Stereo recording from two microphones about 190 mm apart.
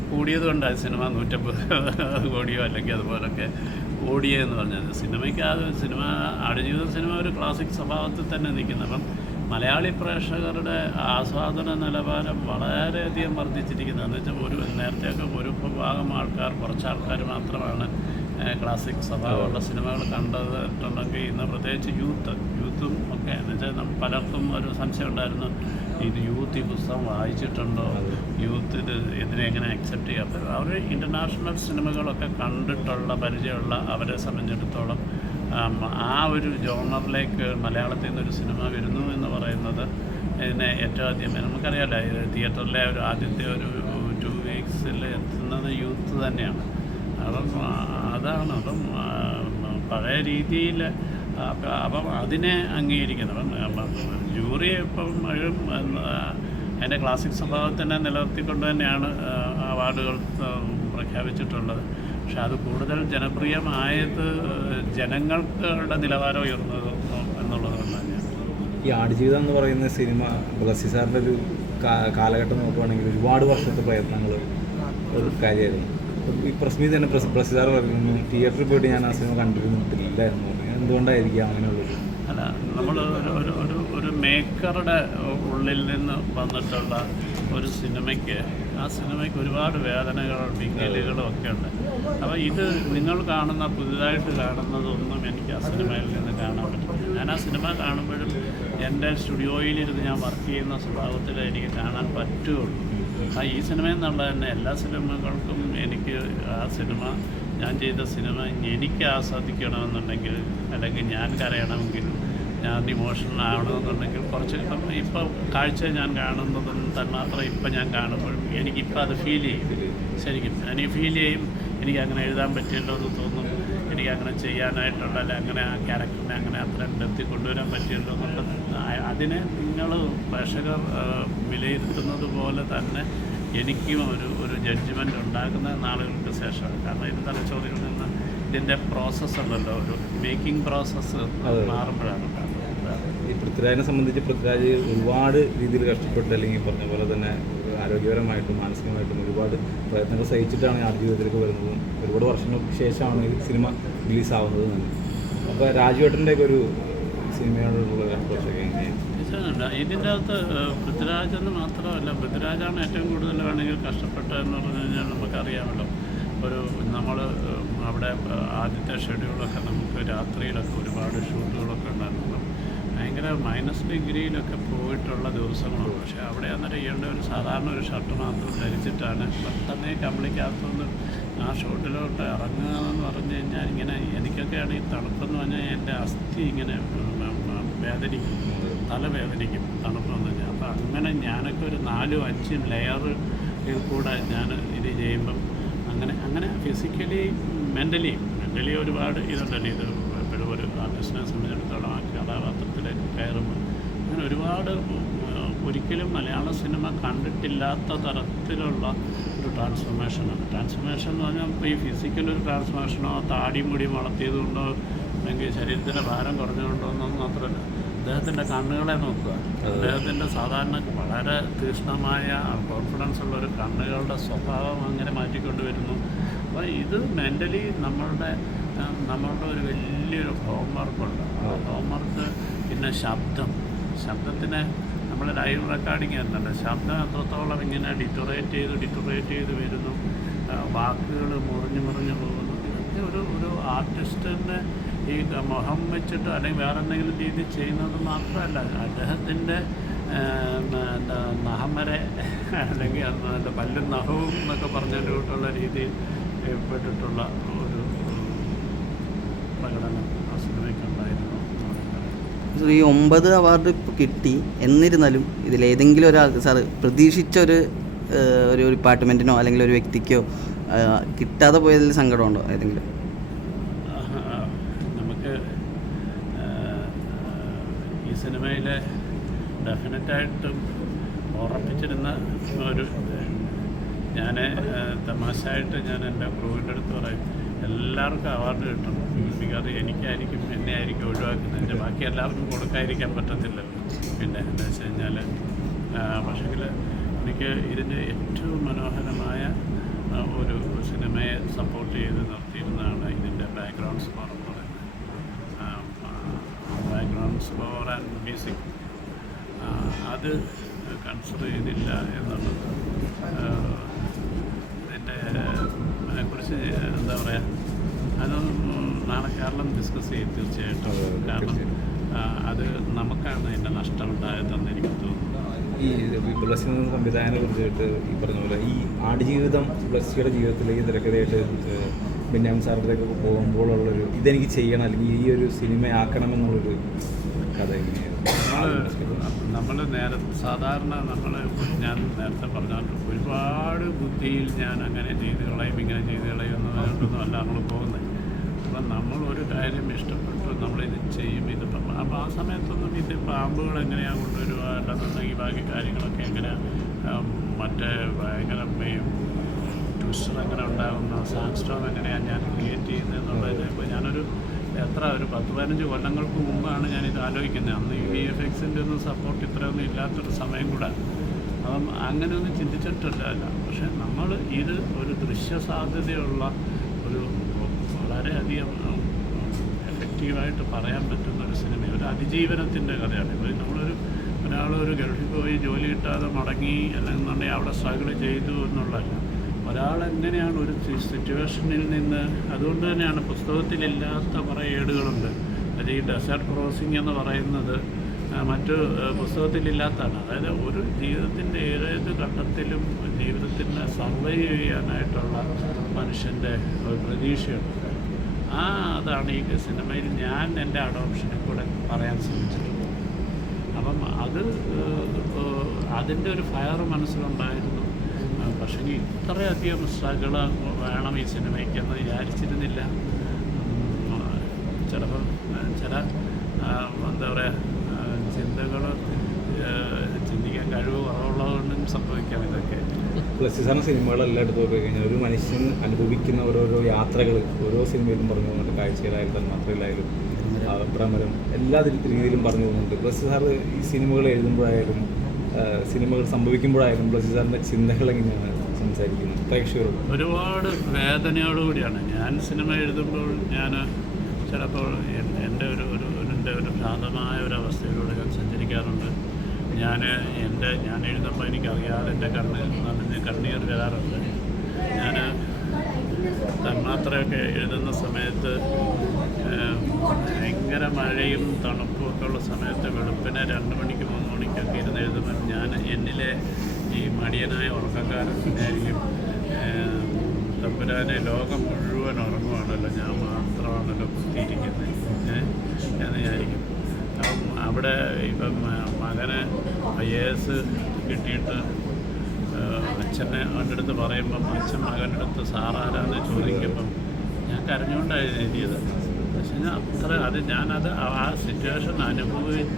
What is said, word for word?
കൂടിയത് കൊണ്ടാണ് സിനിമ നൂറ്റമ്പത് കോടിയോ അല്ലെങ്കിൽ അതുപോലൊക്കെ ഓടിയെന്ന് പറഞ്ഞത്. സിനിമയ്ക്ക് അത് സിനിമ ആടുജീവിതം സിനിമ ഒരു ക്ലാസിക് സ്വഭാവത്തിൽ തന്നെ നിൽക്കുന്നു. അപ്പം മലയാളി പ്രേക്ഷകരുടെ ആസ്വാദന നിലവാരം വളരെയധികം വർദ്ധിച്ചിരിക്കുന്നത്. എന്ന് വെച്ചാൽ ഒരു നേരത്തെയൊക്കെ ഒരു വിഭാഗം ആൾക്കാർ കുറച്ച് ആൾക്കാർ മാത്രമാണ് ക്ലാസിക് സ്വഭാവമുള്ള സിനിമകൾ കണ്ടിട്ടുണ്ടെങ്കിൽ ഇന്ന് പ്രത്യേകിച്ച് യൂത്ത് യൂത്തും ഒക്കെ എന്ന് വെച്ചാൽ പലർക്കും ഒരു സംശയം ഉണ്ടായിരുന്നു, ഇത് യൂത്ത് ഈ പുസ്തകം വായിച്ചിട്ടുണ്ടോ, യൂത്ത് ഇത് ഇതിനെ എങ്ങനെ അക്സെപ്റ്റ് ചെയ്യുക. അപ്പോൾ അവർ ഇൻ്റർനാഷണൽ സിനിമകളൊക്കെ കണ്ടിട്ടുള്ള പരിചയമുള്ള അവരെ സംബന്ധിച്ചിടത്തോളം ആ ഒരു ജോണറിലേക്ക് മലയാളത്തിൽ നിന്നൊരു സിനിമ വരുന്നു എന്ന് പറയുന്നത് ഇതിനെ ഏറ്റവും ആദ്യം നമുക്കറിയാമല്ലോ, തിയേറ്ററിലെ ഒരു ആദ്യത്തെ ഒരു ടു വീക്സിൽ എത്തുന്നത് യൂത്ത് തന്നെയാണ്. അപ്പം അതാണ് അപ്പം പഴയ രീതിയിൽ അപ്പം അതിനെ അംഗീകരിക്കണം. അപ്പം ജൂറി ഇപ്പം അതിൻ്റെ ക്ലാസിക് സ്വഭാവത്തിനെ നിലനിർത്തിക്കൊണ്ട് തന്നെയാണ് അവാർഡുകൾ പ്രഖ്യാപിച്ചിട്ടുള്ളത്. പക്ഷെ അത് കൂടുതൽ ജനപ്രിയമായത് ജനങ്ങളുടെ നിലവാരം ഉയർന്നത് എന്നുള്ളത് തന്നെയാണ്. ഈ ആടുജീവിതം എന്ന് പറയുന്ന സിനിമ ബ്ലസ്സി സാറിൻ്റെ ഒരു കാലഘട്ടം നോക്കുകയാണെങ്കിൽ ഒരുപാട് വർഷത്തെ പ്രയത്നങ്ങൾ ഒരു കാര്യമായിരുന്നു. ഈ പ്രസ്മി തന്നെ ബ്ലസ്സി സാർ പറയുന്നു, തിയേറ്ററിൽ പോയിട്ട് ഞാൻ ആ സിനിമ കണ്ടിരുന്നിട്ടില്ല എന്ന് പറഞ്ഞു. എന്തുകൊണ്ടായിരിക്കും അങ്ങനെയുള്ളത്? അല്ല, നമ്മൾ ഒരു ഒരു ഒരു മേക്കറുടെ ഉള്ളിൽ നിന്ന് വന്നിട്ടുള്ള ഒരു സിനിമയ്ക്ക് ആ സിനിമയ്ക്ക് ഒരുപാട് വേദനകളും വിങ്ങലുകളും ഒക്കെ ഉണ്ട്. അപ്പോൾ ഇത് നിങ്ങൾ കാണുന്ന പുതുതായിട്ട് കാണുന്നതൊന്നും എനിക്ക് ആ സിനിമയിൽ നിന്ന് കാണാൻ പറ്റില്ല. ഞാൻ ആ സിനിമ കാണുമ്പോഴും എൻ്റെ സ്റ്റുഡിയോയിലിരുന്ന് ഞാൻ വർക്ക് ചെയ്യുന്ന സ്വഭാവത്തിൽ എനിക്ക് കാണാൻ പറ്റുകയുള്ളൂ. ആ ഈ സിനിമയിൽ നിന്നുള്ള തന്നെ എല്ലാ സിനിമകൾക്കും എനിക്ക് ആ സിനിമ ഞാൻ ചെയ്ത സിനിമ എനിക്ക് ആസ്വദിക്കണമെന്നുണ്ടെങ്കിൽ അല്ലെങ്കിൽ ഞാൻ കരയണമെങ്കിൽ ഞാൻ ഇമോഷണൽ ആവണമെന്നുണ്ടെങ്കിൽ കുറച്ച് ഇപ്പം ഇപ്പോൾ കാഴ്ച ഞാൻ കാണുന്നതും തന്മാത്രം ഇപ്പം ഞാൻ കാണുമ്പോഴും എനിക്കിപ്പോൾ അത് ഫീൽ ചെയ്യും. ശരിക്കും എനിക്ക് ഫീൽ ചെയ്യും, എനിക്ക് അങ്ങനെ എഴുതാൻ പറ്റിയല്ലോ എന്ന് തോന്നും, എനിക്ക് അങ്ങനെ ചെയ്യാനായിട്ടുള്ള അല്ല അങ്ങനെ ആ ക്യാരക്ടറിനെ അങ്ങനെ അത്രയും ഡെപ്തി കൊണ്ടുവരാൻ പറ്റിയല്ലോ എന്നുള്ളത്. അതിനെ നിങ്ങൾ പ്രേക്ഷകർ വിലയിരുത്തുന്നത് പോലെ തന്നെ എനിക്കും ഒരു ഒരു ജഡ്ജ്മെൻറ്റ് ഉണ്ടാകുന്ന നാളുകൾക്ക് ശേഷമാണ്. കാരണം ഇത് തലച്ചോറിൽ നിന്ന് ഇതിൻ്റെ പ്രോസസ്സുണ്ടല്ലോ, ഒരു മേക്കിംഗ് പ്രോസസ്സ് മാറുമ്പോഴാണ് ഉണ്ടാകുന്നത്. ഈ പൃഥ്വിരാജിനെ സംബന്ധിച്ച് പൃഥ്വിരാജ് ഒരുപാട് രീതിയിൽ കഷ്ടപ്പെട്ട് അല്ലെങ്കിൽ പറഞ്ഞ പോലെ തന്നെ ആരോഗ്യപരമായിട്ടും മാനസികമായിട്ടും ഒരുപാട് പ്രയത്നങ്ങൾ സഹിച്ചിട്ടാണ് ആടുജീവിതത്തിലേക്ക് വരുന്നതും ഒരുപാട് വർഷങ്ങൾക്ക് ശേഷമാണ് ഈ സിനിമ റിലീസാവുന്നത് തന്നെ. അപ്പോൾ രാജുവേട്ടൻ്റെയൊക്കെ ഒരു സിനിമയോടുള്ള അപ്രോച്ചൊക്കെ എങ്ങനെയാണ്? ഇതിൻ്റെ അകത്ത് പൃഥ്വിരാജ് എന്ന് മാത്രമല്ല, പൃഥ്വിരാജാണ് ഏറ്റവും കൂടുതൽ വേണമെങ്കിൽ കഷ്ടപ്പെട്ടതെന്ന് പറഞ്ഞു കഴിഞ്ഞാൽ നമുക്കറിയാമല്ലോ. ഒരു നമ്മൾ അവിടെ ആദ്യത്തെ ഷെഡ്യൂളൊക്കെ നമുക്ക് രാത്രിയിലൊക്കെ ഒരുപാട് ഷൂട്ടുകളൊക്കെ ഉണ്ടായിരുന്നു. ഭയങ്കര മൈനസ് ഡിഗ്രിയിലൊക്കെ പോയിട്ടുള്ള ദിവസങ്ങളുണ്ട്. പക്ഷേ അവിടെ അന്നേരം ചെയ്യേണ്ട ഒരു സാധാരണ ഒരു ഷർട്ട് മാത്രം ധരിച്ചിട്ടാണ് പെട്ടെന്ന് കമ്പിളിക്കകത്തുനിന്ന് ആ ഷോട്ടിലോട്ട് ഇറങ്ങുക എന്ന് പറഞ്ഞു കഴിഞ്ഞാൽ ഇങ്ങനെ എനിക്കൊക്കെയാണ് ഈ തണുപ്പെന്ന് പറഞ്ഞാൽ എൻ്റെ അസ്ഥി ഇങ്ങനെ വേദനിക്കും, തല വേദനിക്കും തണുപ്പെന്ന് പറഞ്ഞാൽ. അപ്പോൾ അങ്ങനെ ഞാനൊക്കെ ഒരു നാലും അഞ്ചും ലെയറിൽ കൂടെ ഞാൻ ഇത് ചെയ്യുമ്പം അങ്ങനെ അങ്ങനെ ഫിസിക്കലി മെൻ്റലി മെൻ്റലി ഒരുപാട് ഇതുണ്ടല്ലോ. ഇത് എപ്പോഴും ഒരു ആർട്ടിസ്റ്റിനെ സംബന്ധിച്ചിടത്തോളം ആ കഥാപാത്രത്തിലേക്ക് കയറുമ്പോൾ അങ്ങനെ ഒരുപാട് ഒരിക്കലും മലയാള സിനിമ കണ്ടിട്ടില്ലാത്ത തരത്തിലുള്ള ഒരു ട്രാൻസ്ഫോർമേഷനാണ്. ട്രാൻസ്ഫോർമേഷൻ എന്ന് പറഞ്ഞാൽ ഈ ഫിസിക്കൽ ഒരു ട്രാൻസ്ഫോർമേഷനോ താടി മുടി വളർത്തിയത് കൊണ്ടോ അല്ലെങ്കിൽ ശരീരത്തിൻ്റെ ഭാരം കുറഞ്ഞുകൊണ്ടോ ഒന്നും മാത്രമല്ല. അദ്ദേഹത്തിൻ്റെ കണ്ണുകളെ നോക്കുക, അദ്ദേഹത്തിൻ്റെ സാധാരണ വളരെ തീക്ഷ്ണമായ കോൺഫിഡൻസ് ഉള്ളൊരു കണ്ണുകളുടെ സ്വഭാവം അങ്ങനെ മാറ്റിക്കൊണ്ട് വരുന്നു. അപ്പോൾ ഇത് മെൻ്റലി നമ്മളുടെ നമ്മളുടെ ഒരു വലിയൊരു ഹോംവർക്കുണ്ട്. ആ ഹോംവർക്ക് പിന്നെ ശബ്ദം ശബ്ദത്തിനെ നമ്മൾ ലൈവ് റെക്കോർഡിങ് ആയിരുന്നല്ലോ, ശബ്ദം എത്രത്തോളം ഇങ്ങനെ ഡിറ്ററേറ്റ് ചെയ്ത് ഡിറ്ററേറ്റ് ചെയ്ത് വരുന്നു, വാക്കുകൾ മുറിഞ്ഞ് മുറിഞ്ഞ് പോകുന്നു. ഇതൊക്കെ ഒരു ഒരു ആർട്ടിസ്റ്റിൻ്റെ ഈ മുഖം വെച്ചിട്ട് അല്ലെങ്കിൽ വേറെ എന്തെങ്കിലും രീതി ചെയ്യുന്നത് മാത്രമല്ല, അദ്ദേഹത്തിൻ്റെ എന്താ നഖം വരെ അല്ലെങ്കിൽ എന്താ പല്ലും നഖവും എന്നൊക്കെ പറഞ്ഞുകൊണ്ടുള്ള രീതിയിൽ ഏർപ്പെട്ടിട്ടുള്ള ഒരു പ്രകടനം ആ സിനിമയ്ക്കുണ്ടായിരുന്നു. ഈ ഒമ്പത് അവാർഡ് ഇപ്പോൾ കിട്ടി. എന്നിരുന്നാലും ഇതിലേതെങ്കിലും ഒരാൾക്ക് സാർ പ്രതീക്ഷിച്ച ഒരു ഒരു ഡിപ്പാർട്ട്മെൻറ്റിനോ അല്ലെങ്കിൽ ഒരു വ്യക്തിക്കോ കിട്ടാതെ പോയതിൽ സങ്കടമുണ്ടോ ഏതെങ്കിലും? നമുക്ക് ഈ സിനിമയിൽ ഡെഫിനറ്റായിട്ടും ഉറപ്പിച്ചിരുന്ന ഒരു ഞാൻ തമാശയായിട്ട് ഞാൻ എൻ്റെ ക്രൂവിൻ്റെ അടുത്ത് പറയും, എല്ലാവർക്കും അവാർഡ് കിട്ടണം. ബിക്കോസ് എനിക്കായിരിക്കും എന്നെ ആയിരിക്കും ഒഴിവാക്കുന്നത്, ബാക്കി എല്ലാവർക്കും കൊടുക്കാതിരിക്കാൻ പറ്റത്തില്ലല്ലോ. പിന്നെ എന്താ വെച്ച് കഴിഞ്ഞാൽ പക്ഷേങ്കിൽ എനിക്ക് ഇതിൻ്റെ ഏറ്റവും മനോഹരമായ ഒരു സിനിമയെ സപ്പോർട്ട് ചെയ്ത് നിർത്തിയിരുന്നതാണ് ഇതിൻ്റെ ബാക്ക്ഗ്രൗണ്ട് സ്കോർ എന്ന് പറയുന്നത്. ബാക്ക്ഗ്രൗണ്ട് സ്കോർ ആൻഡ് മ്യൂസിക് അത് കൺസിഡർ ചെയ്തില്ല എന്നുള്ളത് ഇതിൻ്റെ അതിനെക്കുറിച്ച് എന്താ പറയുക, അതൊന്നും നാളെ കേരളം ഡിസ്കസ് ചെയ്യും തീർച്ചയായിട്ടും. കാരണം അത് നമുക്കാണ് അതിൻ്റെ നഷ്ടമുണ്ടായതെന്ന് എനിക്ക് തോന്നുന്നു. ഈ ബ്ലസ്സി സംവിധായകനെ കുറിച്ചിട്ട് ഈ പറഞ്ഞ പോലെ ഈ ആടുജീവിതം ബ്ലസ്സിയുടെ ജീവിതത്തിലേക്ക് തിരക്കഥയായിട്ട് ബെന്യാമിൻ സാറിലേക്ക് പോകുമ്പോഴുള്ളൊരു ഇതെനിക്ക് ചെയ്യണം അല്ലെങ്കിൽ ഈ ഒരു സിനിമയാക്കണമെന്നുള്ളൊരു കഥ എങ്ങനെയാണ്? നമ്മൾ നമ്മൾ നേരത്തെ സാധാരണ നമ്മൾ ഞാൻ നേരത്തെ പറഞ്ഞാൽ ഒരുപാട് ബുദ്ധിയിൽ ഞാൻ അങ്ങനെ ചെയ്ത് കളയും ഇങ്ങനെ ചെയ്ത് കളയും എന്ന് പറഞ്ഞിട്ടൊന്നും അല്ല നമ്മൾ പോകുന്നത്. അപ്പം നമ്മളൊരു കാര്യം ഇഷ്ടപ്പെട്ടു നമ്മളിത് ചെയ്യും. ഇതിപ്പം അപ്പോൾ ആ സമയത്തൊന്നും ഇത് പാമ്പുകൾ എങ്ങനെയാണ് കൊണ്ടുവരിക അല്ലെന്നുണ്ടെങ്കിൽ ബാക്കി കാര്യങ്ങളൊക്കെ എങ്ങനെ മറ്റേ ഭയങ്കര ട്വിസ്റ്റർ എങ്ങനെ ഉണ്ടാകുന്ന സാങ് സ്റ്റോം എങ്ങനെയാണ് ഞാൻ ക്രിയേറ്റ് ചെയ്യുന്നത് എന്നുള്ളതിനെ ഇപ്പോൾ ഞാനൊരു എത്ര ഒരു പത്ത് പതിനഞ്ച് കൊല്ലങ്ങൾക്ക് മുമ്പാണ് ഞാനിത് ആലോചിക്കുന്നത്. അന്ന് ഈ വി എഫ് എക്സിൻ്റെ ഒന്നും സപ്പോർട്ട് ഇത്രയൊന്നും ഇല്ലാത്തൊരു സമയം കൂടെ. അപ്പം അങ്ങനെയൊന്നും ചിന്തിച്ചിട്ടില്ല. പക്ഷെ നമ്മൾ ഇത് ഒരു ദൃശ്യസാധ്യതയുള്ള ഒരു വളരെയധികം എഫക്റ്റീവായിട്ട് പറയാൻ പറ്റുന്ന ഒരു സിനിമ, ഒരു അതിജീവനത്തിൻ്റെ കഥയാണ്. ഇപ്പോൾ നമ്മളൊരു ഒരാൾ ഒരു ഗൾഫിൽ പോയി ജോലി കിട്ടാതെ മടങ്ങി അല്ലെന്നുണ്ടെങ്കിൽ അവിടെ സ്ട്രഗിൾ ചെയ്തു എന്നുള്ളതല്ല, ഒരാളെങ്ങനെയാണ് ഒരു സിറ്റുവേഷനിൽ നിന്ന്. അതുകൊണ്ട് തന്നെയാണ് പുസ്തകത്തിലില്ലാത്ത കുറേ ഏടുകളുണ്ട്. അത് ഈ ഡെസേർട്ട് ക്രോസിംഗ് എന്ന് പറയുന്നത് മറ്റ് പുസ്തകത്തിലില്ലാത്തതാണ്. അതായത് ഒരു ജീവിതത്തിൻ്റെ ഏത് ഘട്ടത്തിലും ജീവിതത്തിൻ്റെ സർവൈവ് ചെയ്യാനായിട്ടുള്ള മനുഷ്യൻ്റെ ഒരു പ്രതീക്ഷയുണ്ട്. ആ അതാണ് ഈ സിനിമയിൽ ഞാൻ എൻ്റെ അഡോപ്ഷനെ കൂടെ പറയാൻ ശ്രമിച്ചിട്ടുള്ളത്. അപ്പം അത് അതിൻ്റെ ഒരു ഫയർ മനസ്സിലുണ്ടായിരുന്നു. പക്ഷേ ഇത്രയധികം സ്ട്രഗിൾ വേണം ഈ സിനിമയ്ക്ക് എന്ന് വിചാരിച്ചിരുന്നില്ല. ചിലപ്പം ചില എന്താ പറയുക ചിന്തകൾ ചിന്തിക്കാൻ കഴിവ് കുറവുള്ളതുകൊണ്ടും സംഭവിക്കാം ഇതൊക്കെ. പ്ലസ് സാറിന് സിനിമകളെല്ലാം എടുത്ത് പോയി കഴിഞ്ഞാൽ ഒരു മനുഷ്യൻ അനുഭവിക്കുന്ന ഓരോരോ യാത്രകൾ ഓരോ സിനിമയിലും പറഞ്ഞു പോകുന്നുണ്ട്. കാഴ്ചയിലായാലും തന്മാത്രയിലായാലും ഭ്രമരം എല്ലാ രീതിയിലും പറഞ്ഞു പോകുന്നുണ്ട്. പ്ലസ് സാറ് ഈ സിനിമകൾ എഴുതുമ്പോഴായാലും സിനിമകൾ സംഭവിക്കുമ്പോഴായാലും പ്ലസ് സാറിൻ്റെ ചിന്തകൾ എങ്ങനെയാണ് സംസാരിക്കുന്നത് പ്രേക്ഷകരോട്? ഒരുപാട് വേദനയോടുകൂടിയാണ് ഞാൻ സിനിമ എഴുതുമ്പോൾ. ഞാൻ ചിലപ്പോൾ എൻ്റെ ഒരു ഒരു എൻ്റെ ഒരു ഭ്രാന്തമായ ഒരവസ്ഥയിലൂടെ ഞാൻ സഞ്ചരിക്കാറുണ്ട്. ഞാൻ എൻ്റെ ഞാൻ എഴുതുമ്പോൾ എനിക്കറിയാതെ എൻ്റെ കണ്ണിൽ നിന്ന് കണ്ണീർ വരാറുണ്ട്. ഞാൻ തന്മാത്രയൊക്കെ എഴുതുന്ന സമയത്ത് ഭയങ്കര മഴയും തണുപ്പും ഒക്കെ ഉള്ള സമയത്ത് വെളുപ്പിനെ രണ്ട് മണിക്ക് മൂന്ന് മണിക്കൊക്കെ ഇരുന്ന് എഴുതുമ്പോൾ ഞാൻ എന്നിലെ ഈ മടിയനായ ഉറക്കക്കാരനായിരിക്കും. തമ്പുരാനെ ലോകം മുഴുവൻ ഉറങ്ങുവാണല്ലോ, ഞാൻ മാത്രമാണല്ലോ കുത്തിയിരിക്കുന്നത് എന്ന് വിചാരിക്കും. അപ്പം അവിടെ ഇപ്പം മകന് ഐ എ എസ് കിട്ടിയിട്ട് അച്ഛനെ അവൻ്റെ അടുത്ത് പറയുമ്പം അച്ഛൻ മകൻ്റെ അടുത്ത് സാറാരാന്ന് ചോദിക്കുമ്പം ഞാൻ കരഞ്ഞുകൊണ്ടാണ് എഴുതിയത്. പക്ഷേ അത്ര അത് ഞാനത് ആ സിറ്റുവേഷൻ അനുഭവി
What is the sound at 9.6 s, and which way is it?
Speech, 5° left (ahead or behind).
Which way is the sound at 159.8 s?
5° left (ahead or behind).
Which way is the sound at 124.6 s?
5° left (ahead or behind).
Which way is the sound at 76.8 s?
55° right (ahead or behind).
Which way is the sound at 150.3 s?
50° right (ahead or behind).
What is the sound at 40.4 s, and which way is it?
Speech, 10° left (ahead or behind).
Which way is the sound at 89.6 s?
Centre (ahead or behind).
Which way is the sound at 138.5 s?
10° left (ahead or behind).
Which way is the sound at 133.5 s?
10° left (ahead or behind).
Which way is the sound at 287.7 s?
5° left (ahead or behind).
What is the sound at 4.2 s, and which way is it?
Speech, 5° left (ahead or behind).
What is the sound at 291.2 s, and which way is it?
Speech, 5° left (ahead or behind).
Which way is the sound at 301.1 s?
5° left (ahead or behind).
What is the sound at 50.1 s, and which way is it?
Speech, 5° left (ahead or behind).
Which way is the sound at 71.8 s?
60° right (ahead or behind).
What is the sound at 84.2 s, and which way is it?
Speech, centre (ahead or behind).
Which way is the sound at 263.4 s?
70° right (ahead or behind).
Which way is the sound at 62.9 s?
5° left (ahead or behind).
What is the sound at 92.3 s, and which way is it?
Speech, 5° left (ahead or behind).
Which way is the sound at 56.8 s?
5° left (ahead or behind).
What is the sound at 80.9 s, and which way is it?
Speech, 55° right (ahead or behind).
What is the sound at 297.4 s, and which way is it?
Speech, 5° left (ahead or behind).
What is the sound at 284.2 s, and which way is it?
Speech, 5° left (ahead or behind).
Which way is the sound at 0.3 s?
5° left (ahead or behind).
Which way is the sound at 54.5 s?
5° left (ahead or behind).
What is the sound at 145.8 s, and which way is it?
Speech, 50° right (ahead or behind).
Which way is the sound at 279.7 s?
10° left (ahead or behind).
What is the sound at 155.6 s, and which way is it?
Speech, 45° right (ahead or behind).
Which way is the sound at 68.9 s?
50° right (ahead or behind).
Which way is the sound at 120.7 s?
5° left (ahead or behind).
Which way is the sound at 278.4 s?
5° left (ahead or behind).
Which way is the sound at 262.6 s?
65° right (ahead or behind).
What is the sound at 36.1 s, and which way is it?
Speech, 5° left (ahead or behind).